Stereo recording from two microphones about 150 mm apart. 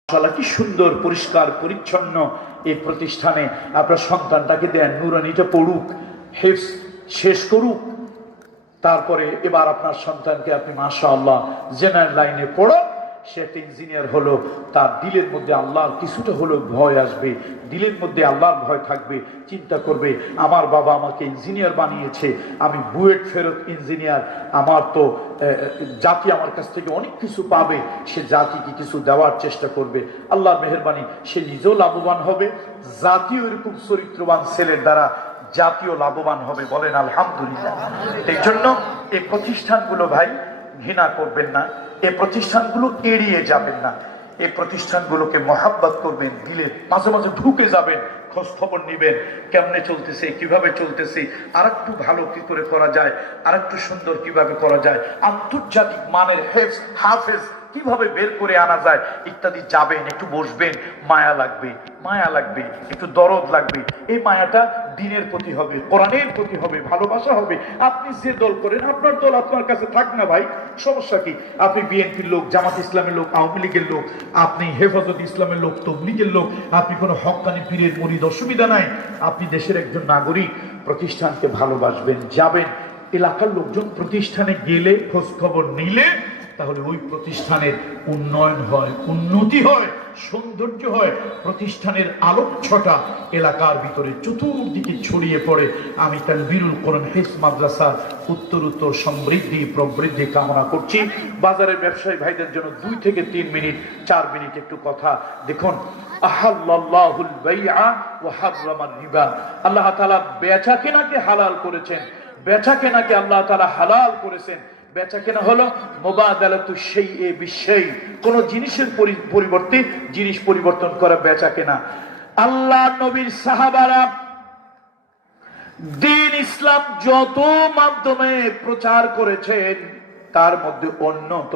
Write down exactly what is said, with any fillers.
মাশাআল্লাহ কি সুন্দর পরিষ্কার পরিচ্ছন্ন এই প্রতিষ্ঠানে আপনার সন্তানটাকে দেন, নুরানিটা পড়ুক, হিফজ শেষ করুক, তারপরে এবার আপনার সন্তানকে আপনি মাশাআল্লাহ জেনারেল লাইনে পড়ো, সে একটা ইঞ্জিনিয়ার হলো, তার দিলের মধ্যে আল্লাহর কিছুটা হলো ভয় আসবে, দিলের মধ্যে আল্লাহর ভয় থাকবে, চিন্তা করবে আমার বাবা আমাকে ইঞ্জিনিয়ার বানিয়েছে, আমি বুয়েট ফেরত ইঞ্জিনিয়ার, আমার তো জাতি আমার কাছ থেকে অনেক কিছু পাবে, সে জাতিকে কিছু দেওয়ার চেষ্টা করবে, আল্লাহর মেহেরবানি সে নিজেও লাভবান হবে, জাতীয় এরকম চরিত্রবান ছেলের দ্বারা জাতীয় লাভবান হবে। বলেন আলহামদুলিল্লাহ। এই জন্য এই প্রতিষ্ঠানগুলো ভাই ঘৃণা করবেন না, এই প্রতিষ্ঠানগুলো এড়িয়ে যাবেন না, এই প্রতিষ্ঠানগুলোকে মহাব্বত করবেন, দিলে মাঝে মাঝে ঢুকে যাবেন, খোঁজ খবর নিবেন কেমনে চলতেছে, কিভাবে চলতেছে, আর একটু ভালো কি করে করা যায়, আর একটু সুন্দর কিভাবে করা যায়, আন্তর্জাতিক মানের হেফজ হাফেজ কিভাবে বের করে আনা যায় ইত্যাদি। যাবেন, একটু বসবেন, মায়া লাগবে, মায়া লাগবে, একটু দরদ লাগবে, এই মায়াটা দ্বীনের প্রতি হবে, কোরআনের প্রতি হবে, ভালোবাসা হবে। আপনি যে দল করেন আপনার দল আপনার কাছে থাক না ভাই, সমস্যা কি? আপনি বিএনপির লোক, জামাত ইসলামের লোক, আওয়ামী লীগের লোক, আপনি হেফাজত ইসলামের লোক, তবলিগের লোক, আপনি কোনো হক্কানি পীরের মুরিদ, অসুবিধা নাই, আপনি দেশের একজন নাগরিক, প্রতিষ্ঠানকে ভালোবাসবেন, যাবেন, এলাকার লোকজন প্রতিষ্ঠানে গেলে খোঁজ খবর নিলে তাহলে ওই প্রতিষ্ঠানের উন্নয়ন হয়, উন্নতি হয়, সৌন্দর্য হয়, প্রতিষ্ঠানের আলোচ্যটা এলাকার ভিতরে চতুর্দিকে ছড়িয়ে পড়ে। আমি তানবীরুল কোরআন হিফজ মাদ্রাসা উত্তর উত্তর সমৃদ্ধি প্রবৃদ্ধি কামনা করছি। বাজারের ব্যবসায়ী ভাইদের জন্য দুই থেকে তিন মিনিট চার মিনিট একটু কথা দেখুন। আহাল্লাল্লাহুল বাইআ ওয়া হাররামার রিবা, আল্লাহ তাআলা বেচা কেনাকে হালাল করেছেন, বেচা কেনাকে আল্লাহ তাআলা হালাল করেছেন। বেচা কেনা হলো মুবাদালাতু শাইই বিশাই, কোন জিনিসের পরিবর্তে জিনিস পরিবর্তন করা বেচা কেনা। আল্লাহ নবীর সাহাবারা দ্বীন ইসলাম যত মাধ্যমে প্রচার করেছেন তার মধ্যে অন্যতম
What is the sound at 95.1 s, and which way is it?
A man's voice, 45° left (ahead or behind).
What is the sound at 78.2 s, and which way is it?
A man's voice, 40° left (ahead or behind).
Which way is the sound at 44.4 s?
25° left (ahead or behind).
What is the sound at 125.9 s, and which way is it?
Music, 30° left (ahead or behind).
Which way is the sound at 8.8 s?
35° left (ahead or behind).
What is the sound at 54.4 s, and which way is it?
A man's voice, 80° left.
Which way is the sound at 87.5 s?
40° left (ahead or behind).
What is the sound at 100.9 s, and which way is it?
A man's voice, 50° left (ahead or behind).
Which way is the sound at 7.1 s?
35° left (ahead or behind).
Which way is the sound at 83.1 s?
45° left (ahead or behind).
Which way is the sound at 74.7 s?
50° left (ahead or behind).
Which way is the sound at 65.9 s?
45° left (ahead or behind).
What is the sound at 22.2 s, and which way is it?
A man's voice, 35° left (ahead or behind).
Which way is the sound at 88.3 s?
45° left (ahead or behind).